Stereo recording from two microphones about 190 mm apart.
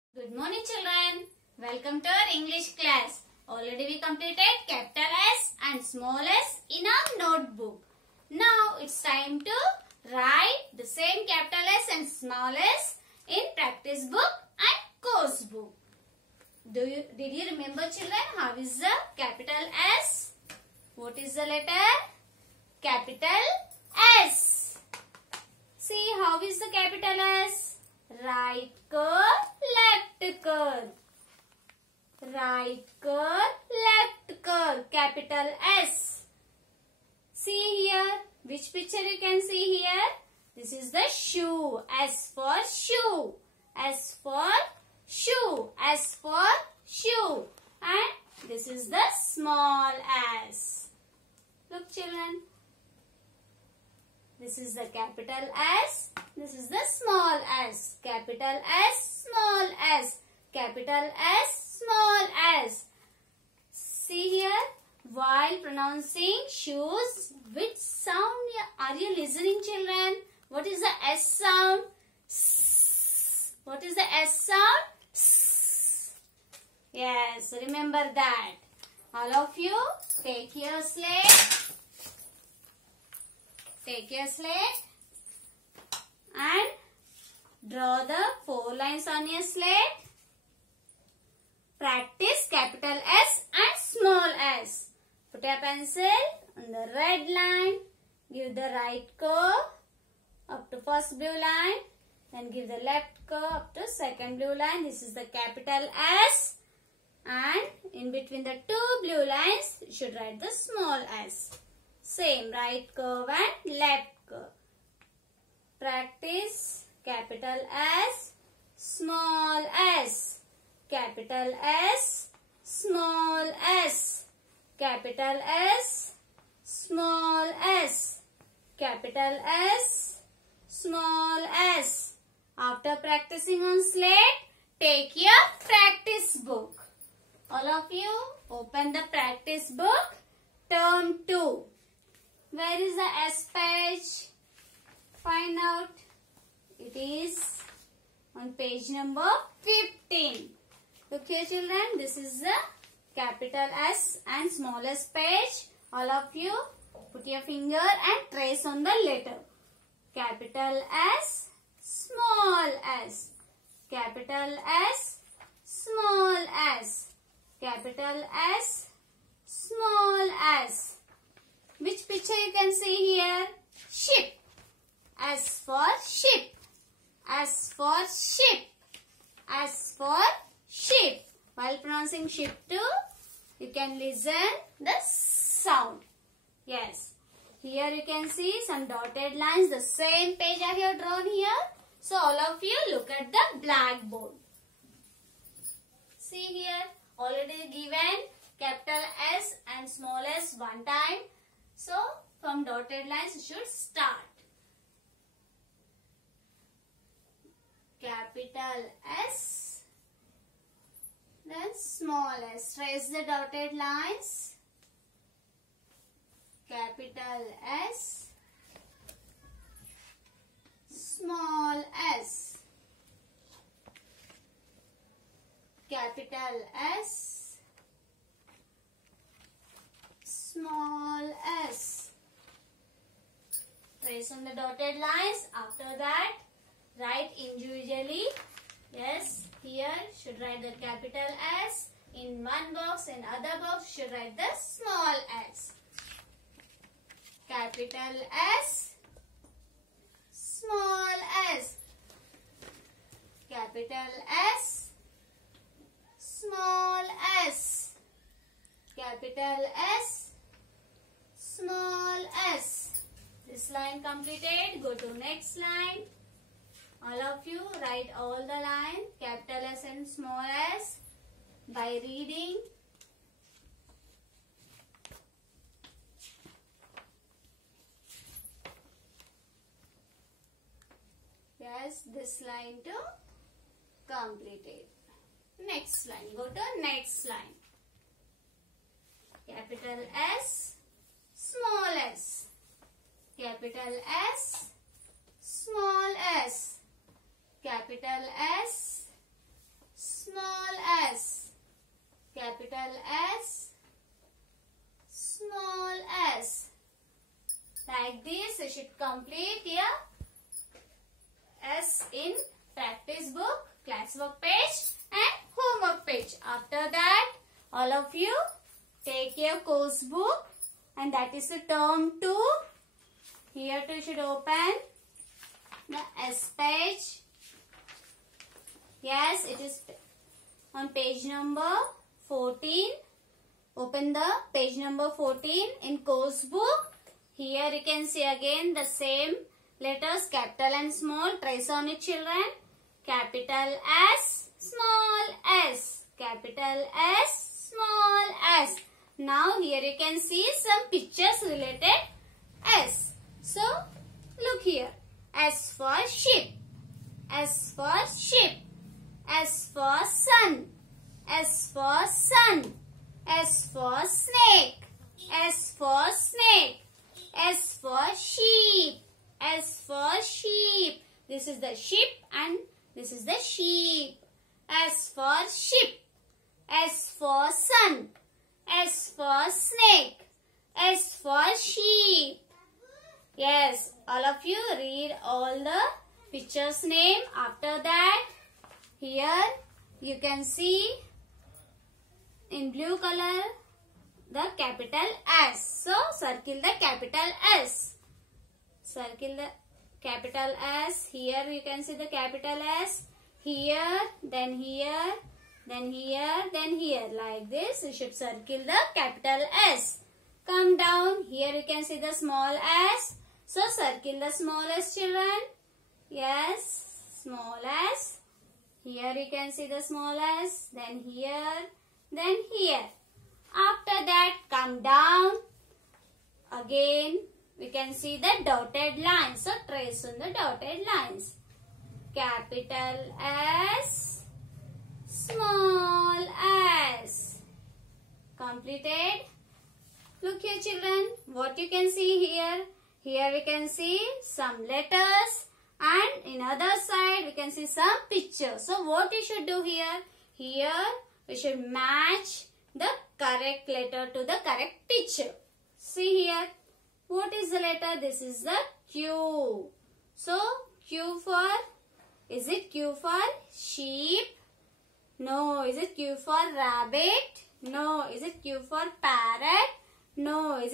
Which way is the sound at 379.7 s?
10° right (ahead or behind).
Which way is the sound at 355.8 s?
10° right (ahead or behind).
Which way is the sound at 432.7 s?
10° right (ahead or behind).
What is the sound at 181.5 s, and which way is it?
Speech, 15° right (ahead or behind).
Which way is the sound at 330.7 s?
10° right (ahead or behind).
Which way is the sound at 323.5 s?
10° right (ahead or behind).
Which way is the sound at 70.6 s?
5° right (ahead or behind).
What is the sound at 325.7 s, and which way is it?
Speech, 5° right (ahead or behind).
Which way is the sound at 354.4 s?
5° right (ahead or behind).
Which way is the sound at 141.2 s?
15° right (ahead or behind).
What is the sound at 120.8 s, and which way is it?
A woman's voice, 10° right (ahead or behind).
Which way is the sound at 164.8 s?
10° right (ahead or behind).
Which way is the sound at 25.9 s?
10° right (ahead or behind).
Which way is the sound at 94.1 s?
10° right (ahead or behind).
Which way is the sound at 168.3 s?
10° right (ahead or behind).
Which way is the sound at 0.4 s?
Centre (ahead or behind).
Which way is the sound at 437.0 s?
10° left (ahead or behind).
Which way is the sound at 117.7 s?
10° right (ahead or behind).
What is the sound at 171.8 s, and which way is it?
Speech, 15° right (ahead or behind).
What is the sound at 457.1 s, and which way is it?
A woman's voice, 10° right (ahead or behind).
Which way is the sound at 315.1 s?
Centre (ahead or behind).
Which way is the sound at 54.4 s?
10° right (ahead or behind).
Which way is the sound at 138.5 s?
5° right (ahead or behind).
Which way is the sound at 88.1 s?
10° right (ahead or behind).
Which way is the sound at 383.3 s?
5° right (ahead or behind).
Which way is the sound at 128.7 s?
10° right (ahead or behind).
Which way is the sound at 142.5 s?
10° right (ahead or behind).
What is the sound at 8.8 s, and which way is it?
A child's voice, centre (ahead or behind).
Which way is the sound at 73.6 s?
5° right (ahead or behind).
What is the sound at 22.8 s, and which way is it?
A child's voice, 5° right (ahead or behind).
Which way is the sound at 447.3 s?
10° right (ahead or behind).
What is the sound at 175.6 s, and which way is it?
A woman's voice, 15° right (ahead or behind).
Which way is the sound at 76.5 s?
5° right (ahead or behind).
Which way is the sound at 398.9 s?
5° right (ahead or behind).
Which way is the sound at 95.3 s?
10° right (ahead or behind).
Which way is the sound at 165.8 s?
10° right (ahead or behind).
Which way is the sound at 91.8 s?
10° right (ahead or behind).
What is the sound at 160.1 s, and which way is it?
A woman's voice, 10° right (ahead or behind).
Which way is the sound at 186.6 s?
10° right (ahead or behind).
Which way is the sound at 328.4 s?
Centre (ahead or behind).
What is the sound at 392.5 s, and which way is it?
Speech, 10° right (ahead or behind).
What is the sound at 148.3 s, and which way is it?
A woman's voice, 15° right (ahead or behind).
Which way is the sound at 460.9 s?
5° right (ahead or behind).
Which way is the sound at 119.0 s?
10° right (ahead or behind).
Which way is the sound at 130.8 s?
10° right (ahead or behind).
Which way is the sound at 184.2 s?
5° right (ahead or behind).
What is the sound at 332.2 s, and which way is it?
A woman's voice, 10° right (ahead or behind).